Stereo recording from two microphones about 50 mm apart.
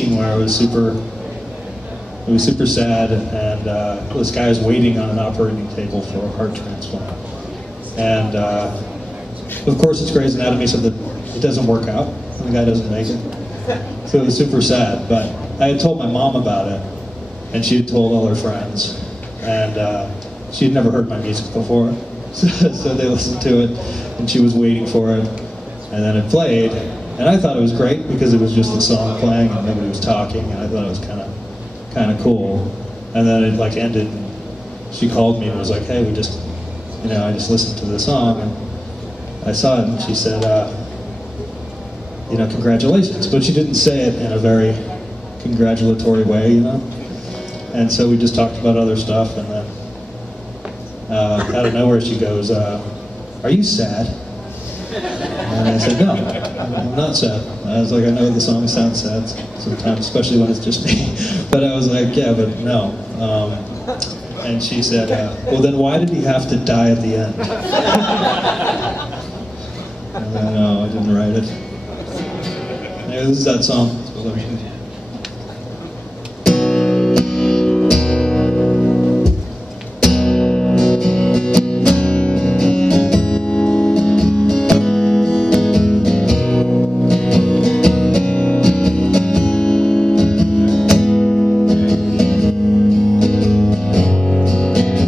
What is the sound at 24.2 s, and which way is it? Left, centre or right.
A man's voice, centre.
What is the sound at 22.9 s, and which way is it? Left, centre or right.
Speech, centre.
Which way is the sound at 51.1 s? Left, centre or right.
Centre.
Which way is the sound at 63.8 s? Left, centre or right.
Left.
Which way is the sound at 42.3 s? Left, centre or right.
Centre.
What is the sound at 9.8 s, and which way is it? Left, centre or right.
A man's voice, centre.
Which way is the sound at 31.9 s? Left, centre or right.
Centre.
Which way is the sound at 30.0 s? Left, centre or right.
Centre.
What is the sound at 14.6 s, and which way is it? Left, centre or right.
A man's voice, centre.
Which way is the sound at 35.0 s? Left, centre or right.
Left.